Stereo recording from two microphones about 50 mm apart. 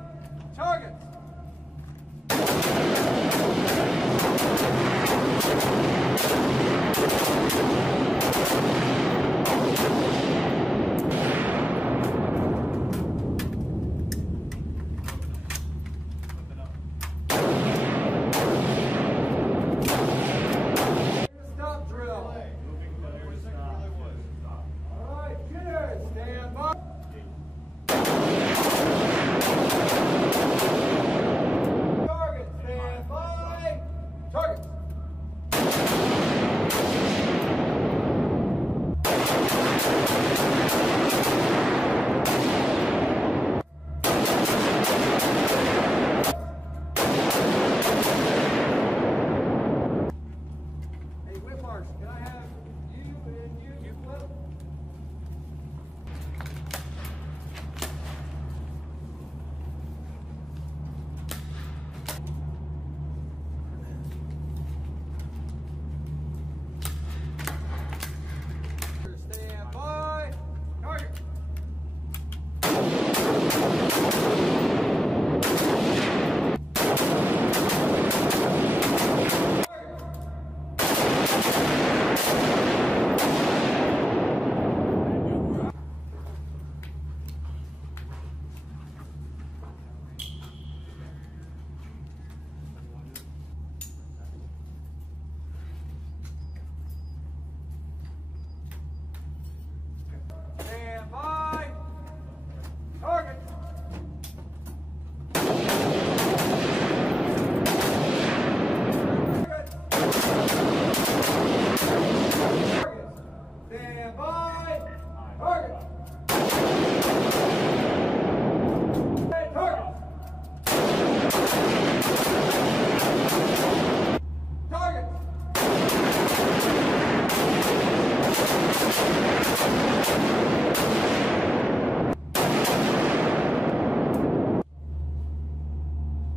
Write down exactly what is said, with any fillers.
Target! Stop drill. All right, good. Stand by. Target, stand by. Target. Hey, whip marks, can I have you and you, you flip? Stand by. Target. Stand by. Target. Stand by. Target. Target. Target.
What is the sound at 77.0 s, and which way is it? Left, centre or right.
Gunshot, right.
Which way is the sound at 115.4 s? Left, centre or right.
Left.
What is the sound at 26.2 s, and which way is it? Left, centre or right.
Vehicle, right.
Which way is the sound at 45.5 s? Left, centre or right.
Centre.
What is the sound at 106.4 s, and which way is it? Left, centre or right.
Gunshot, centre.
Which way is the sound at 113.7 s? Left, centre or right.
Left.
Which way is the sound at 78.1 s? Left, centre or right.
Centre.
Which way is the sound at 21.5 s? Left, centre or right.
Right.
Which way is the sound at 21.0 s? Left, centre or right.
Right.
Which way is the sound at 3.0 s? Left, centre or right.
Centre.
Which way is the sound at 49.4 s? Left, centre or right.
Centre.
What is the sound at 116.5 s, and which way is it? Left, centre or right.
Gunshot, centre.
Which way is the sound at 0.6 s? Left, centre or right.
Left.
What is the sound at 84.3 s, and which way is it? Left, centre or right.
Fireworks, centre.